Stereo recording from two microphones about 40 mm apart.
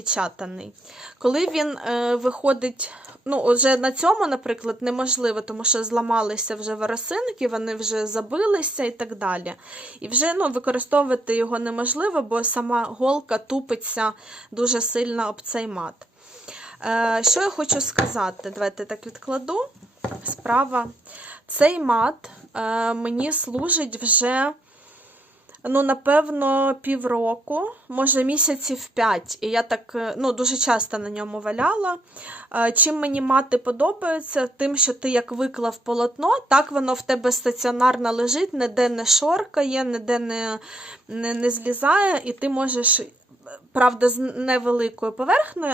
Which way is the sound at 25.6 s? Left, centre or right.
Right.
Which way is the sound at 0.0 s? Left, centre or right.
Right.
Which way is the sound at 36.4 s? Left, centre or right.
Right.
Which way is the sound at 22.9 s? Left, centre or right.
Right.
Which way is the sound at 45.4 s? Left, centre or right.
Right.